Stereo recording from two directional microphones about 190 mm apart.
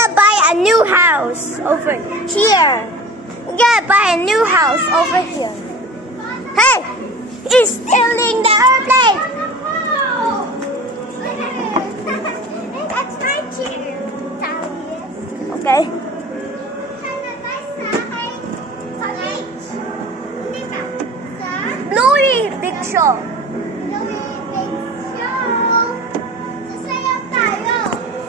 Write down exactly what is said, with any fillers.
gonna buy a new house over here. We gotta buy a new house over here. Hey! He's stealing the airplane! That's my chair. Okay. Louis Big Show.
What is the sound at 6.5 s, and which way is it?
A child's voice, 5° left (ahead or behind).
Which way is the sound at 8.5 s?
20° right (ahead or behind).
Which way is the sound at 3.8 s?
5° right (ahead or behind).